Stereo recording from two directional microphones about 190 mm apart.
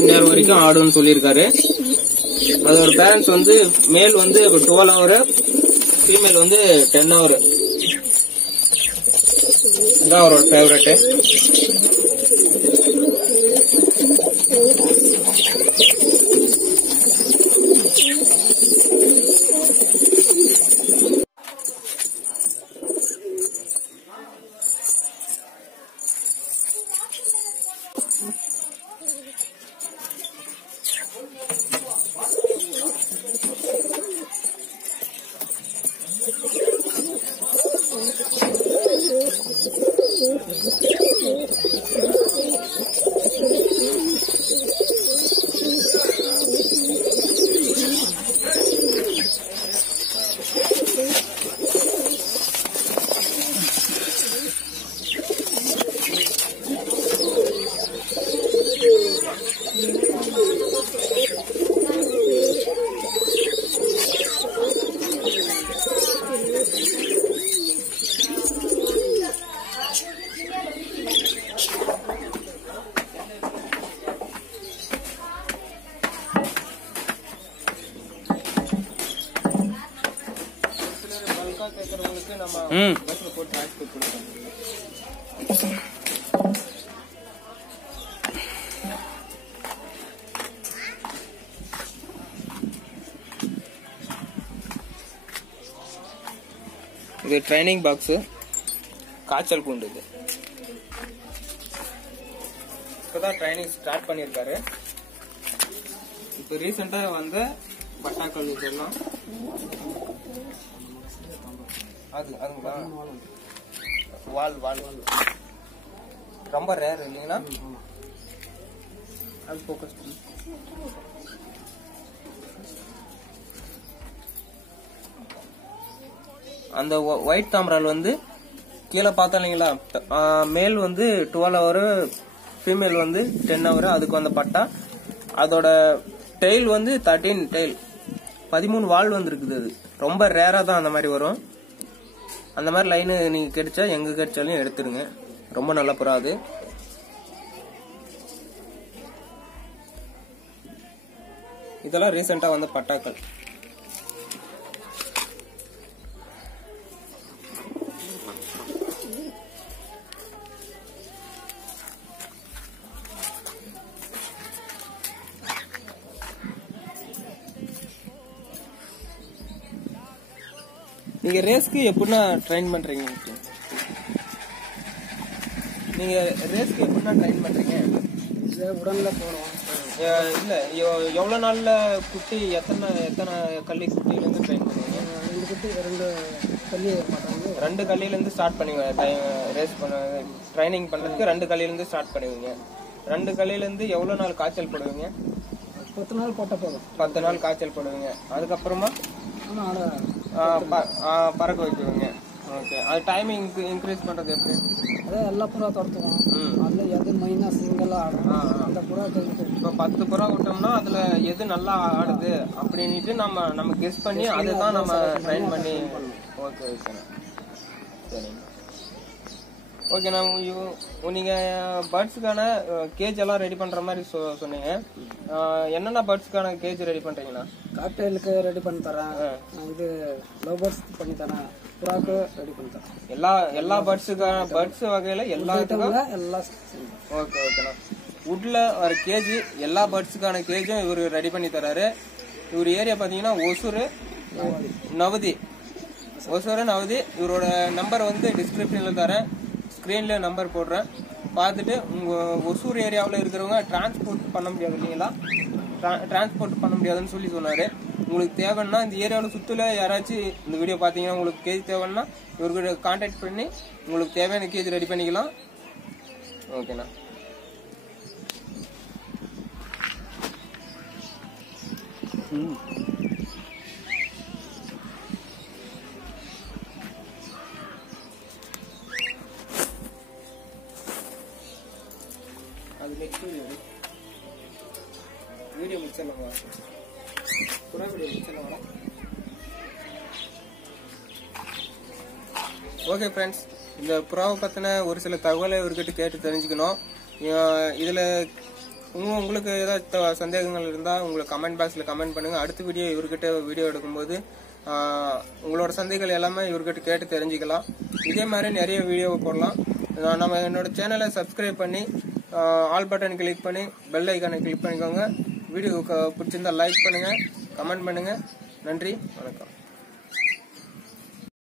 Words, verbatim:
நேரம் வரைக்கும் ஆடும்னு சொல்லியிருக்காரு. அதோட பேரண்ட்ஸ் வந்து மேல் வந்து டுவெல் ஹவர், ஃபீமேல் வந்து டென் ஹவர். இதான் அவரோட ஃபேவரட். இது ட்ரைனிங் பாக்ஸ், காய்ச்சல் கூண்டு. இது இப்பதான் ட்ரைனிங் ஸ்டார்ட் பண்ணிருக்காரு. இப்ப ரீசெண்டா வந்த பட்டாக்கள் இதெல்லாம் அது அதுங்களா வால் வால் ரொம்ப ரேர் இல்லைங்களா? அது ஃபோக்கஸ் பண்ணி அந்த ஒயிட் தாமரால் வந்து கீழே பார்த்தா இல்லைங்களா, மேல் வந்து டுவெல் ஹவர், ஃபீமேல் வந்து டென் ஹவர். அதுக்கு வந்த பட்டா. அதோட டெய்ல் வந்து தேர்ட்டீன் டெய்ல், பதிமூணு வால் வந்து இருக்குது. அது ரொம்ப ரேரா தான் அந்த மாதிரி வரும். அந்த மாதிரி லைனு நீங்க கிடைச்சா எங்க கிடைச்சாலும் எடுத்துருங்க. ரொம்ப நல்ல புறா அது. இதெல்லாம் ரீசெண்டா வந்த பட்டாக்கள். நீங்க ரேஸ்க்கு எப்படினா ட்ரெயின் பண்றீங்க? நீங்க ரேஸ்க்கு எப்படினா ட்ரெயின் பண்றீங்க? உடனே போறோம். இல்ல எவ்வளவு நாள்ல குட்டி எத்தனை எத்தனை கள்ளி குட்டில இருந்து ட்ரெயின் பண்ணுவீங்க? ரெண்டு குட்டி ரெண்டு கள்ளி மாட்டாங்க. ரெண்டு கள்ளில இருந்து ஸ்டார்ட் பண்ணுவீங்க ரேஸ் பண்ண ட்ரைனிங் பண்றதுக்கு. ரெண்டு கள்ளில இருந்து ஸ்டார்ட் பண்ணுவீங்க. ரெண்டு கள்ளில இருந்து எவ்வளவு நாள் காய்ச்சல் போடுவீங்க? பத்து நாள் போட்ட போதும். பத்து நாள் காய்ச்சல் போடுவீங்க. அதுக்கப்புறமா பறக்க வைக்குவீங்க. ஓகே. அது டைமிங் இன்க்ரீஸ் பண்றது எப்படி? அதே எல்லா புறா துரத்துவோம். அதுல எது மெயினா சிங்கிளா ஆடும் அந்த புறா தெரிஞ்சு. இப்போ பத்து புறா விட்டோம்னா அதுல எது நல்லா ஆடுது அப்படின்ட்டு நம்ம நம்ம கெஸ் பண்ணி அதுதான் நம்ம ட்ரைன் பண்ணி. ஓகே ஓகே சரிங்க. ஓகே. நான் நீங்க பேர்ட்ஸுக்கான கேஜ் எல்லாம் ரெடி பண்ற மாதிரி சொன்னீங்க. என்னென்ன பேர்ட்ஸுக்கான கேஜ் ரெடி பண்றீங்களா? காக்டெயிலுக்கு ரெடி பண்ணி தரேன். இது லவ் பேர்ட்ஸ் பண்ணி தரேன். புறாக்கு ரெடி பண்ணி தரேன். எல்லா எல்லா பேர்ட்ஸுக்கான பேர்ட்ஸ் வகையில எல்லாத்துக்கும் எல்லாம். ஓகே ஓகேண்ணா. வுட்ல வர கேஜ் எல்லா பேர்ட்ஸுக்கான கேஜும் இவரு ரெடி பண்ணி தராரு. இவர் ஏரியா பாத்தீங்கன்னா ஒசூர் நவதி. ஒசூர் நவதி. இவரோட நம்பர் வந்து டிஸ்கிரிப்ஷன்ல தரேன். ஸ்க்ரீன்ல நம்பர் போடுறேன். பார்த்துட்டு உங்க ஒசூர் ஏரியாவில் இருக்கிறவங்க டிரான்ஸ்போர்ட் பண்ண முடியாது இல்லைங்களா? டிரான்ஸ்போர்ட் பண்ண முடியாதுன்னு சொல்லி சொன்னாரு. உங்களுக்கு தேவைன்னா இந்த ஏரியாவில் சுற்றுல யாராச்சும் இந்த வீடியோ பார்த்தீங்கன்னா உங்களுக்கு கேஜ் தேவைன்னா இவர்கிட்ட கான்டாக்ட் பண்ணி உங்களுக்கு தேவையான கேஜ் ரெடி பண்ணிக்கலாம். ஓகேண்ணா. ம் அது நெக்ஸ்ட் வீடியோ வீடியோ முடிச்சிடலாமா? புறா வீடியோ முடிச்சிடலாமா? ஓகே ஃப்ரெண்ட்ஸ், இந்த புறாவை பற்றின ஒரு சில தகவலை இவர்கிட்ட கேட்டு தெரிஞ்சுக்கணும். இதில் உங்க உங்களுக்கு ஏதாவது சந்தேகங்கள் இருந்தால் உங்களுக்கு கமெண்ட் பாக்ஸில் கமெண்ட் பண்ணுங்கள். அடுத்த வீடியோ இவர்கிட்ட வீடியோ எடுக்கும்போது உங்களோட சந்தேகங்கள் எல்லாமே இவர்கிட்ட கேட்டு தெரிஞ்சுக்கலாம். இதே மாதிரி நிறைய வீடியோ போடலாம். நம்ம என்னோட சேனலை சப்ஸ்கிரைப் பண்ணி ஆல் பட்டன் கிளிக் பண்ணி பெல் ஐக்கானை கிளிக் பண்ணிக்கோங்க. வீடியோ பிடிச்சிருந்தா லைக் பண்ணுங்கள், கமெண்ட் பண்ணுங்கள். நன்றி, வணக்கம்.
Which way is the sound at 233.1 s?
5° left (ahead or behind).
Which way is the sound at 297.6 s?
Centre (ahead or behind).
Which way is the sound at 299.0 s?
10° left (ahead or behind).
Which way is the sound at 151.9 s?
35° left (ahead or behind).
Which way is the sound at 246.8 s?
5° left (ahead or behind).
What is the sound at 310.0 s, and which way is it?
Speech, 10° left (ahead or behind).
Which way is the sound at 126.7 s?
20° left (ahead or behind).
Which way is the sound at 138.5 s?
15° left (ahead or behind).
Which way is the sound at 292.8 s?
10° left (ahead or behind).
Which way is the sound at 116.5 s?
20° left (ahead or behind).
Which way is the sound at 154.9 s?
Centre (ahead or behind).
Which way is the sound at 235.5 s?
15° right (ahead or behind).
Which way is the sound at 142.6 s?
15° left (ahead or behind).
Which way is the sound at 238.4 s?
5° left (ahead or behind).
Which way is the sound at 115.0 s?
20° right (ahead or behind).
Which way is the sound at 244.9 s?
Centre (ahead or behind).